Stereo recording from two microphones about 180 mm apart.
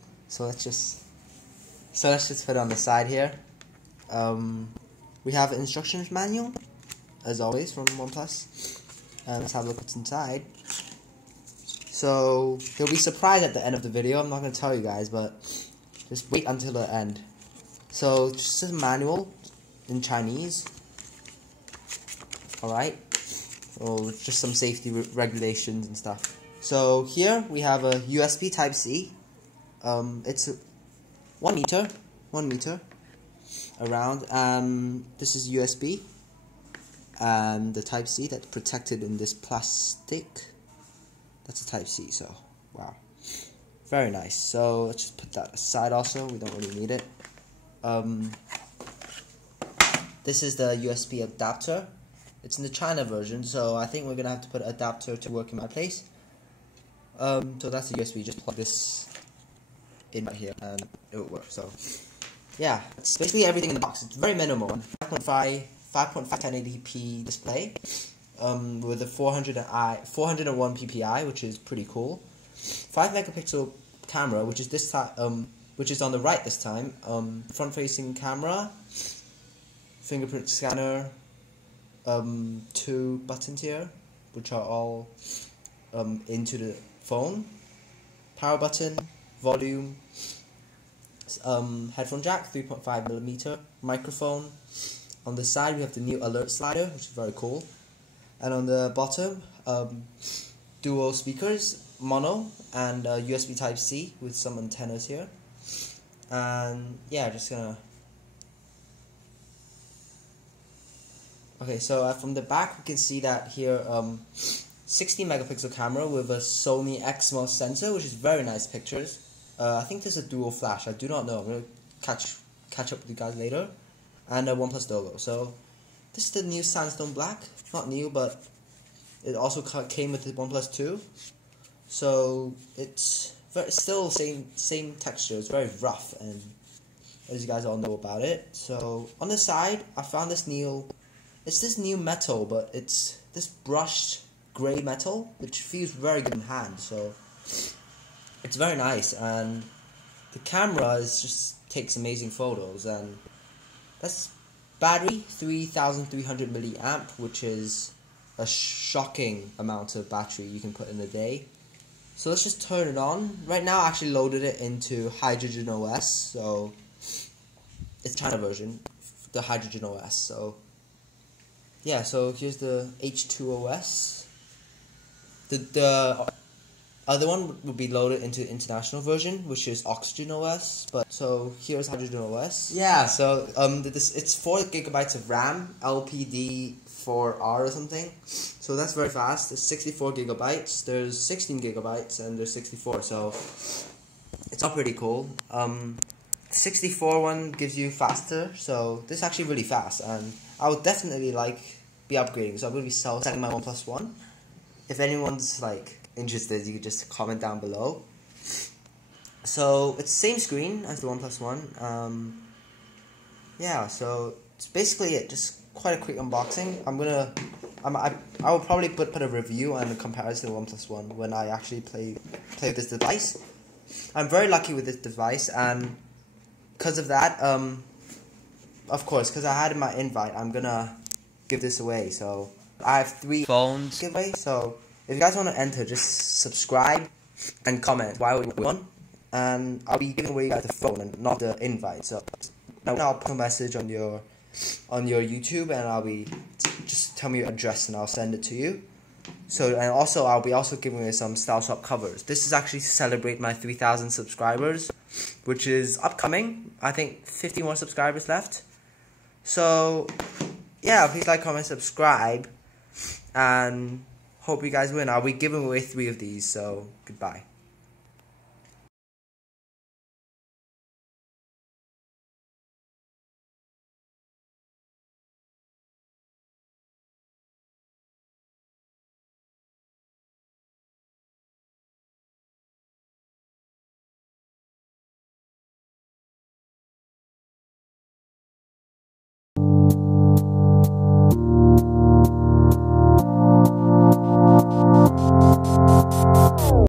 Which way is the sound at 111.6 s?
35° left (ahead or behind).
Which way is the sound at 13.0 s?
25° left (ahead or behind).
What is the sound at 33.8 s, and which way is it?
Speech, 40° left (ahead or behind).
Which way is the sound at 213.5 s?
15° left (ahead or behind).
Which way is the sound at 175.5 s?
35° left (ahead or behind).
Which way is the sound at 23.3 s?
15° left (ahead or behind).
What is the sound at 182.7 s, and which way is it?
Speech, 25° left (ahead or behind).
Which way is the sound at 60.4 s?
25° left (ahead or behind).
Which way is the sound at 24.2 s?
20° left (ahead or behind).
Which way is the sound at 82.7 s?
30° left (ahead or behind).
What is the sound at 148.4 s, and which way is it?
Speech, 30° left (ahead or behind).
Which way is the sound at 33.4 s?
35° left (ahead or behind).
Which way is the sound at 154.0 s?
35° left (ahead or behind).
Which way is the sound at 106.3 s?
35° left (ahead or behind).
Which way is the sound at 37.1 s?
35° left (ahead or behind).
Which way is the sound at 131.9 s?
30° left (ahead or behind).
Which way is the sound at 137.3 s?
30° left (ahead or behind).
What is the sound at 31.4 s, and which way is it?
Speech, 30° left (ahead or behind).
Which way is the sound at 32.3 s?
20° left (ahead or behind).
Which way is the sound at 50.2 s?
25° left (ahead or behind).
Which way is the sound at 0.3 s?
20° left (ahead or behind).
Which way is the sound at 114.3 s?
35° left (ahead or behind).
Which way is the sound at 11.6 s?
20° left (ahead or behind).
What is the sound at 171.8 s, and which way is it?
Speech, 30° left (ahead or behind).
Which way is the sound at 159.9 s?
25° left (ahead or behind).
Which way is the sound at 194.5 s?
20° left (ahead or behind).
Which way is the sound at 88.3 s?
30° left (ahead or behind).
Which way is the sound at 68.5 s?
35° left (ahead or behind).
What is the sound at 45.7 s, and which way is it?
Speech, 35° left (ahead or behind).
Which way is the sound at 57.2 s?
25° left (ahead or behind).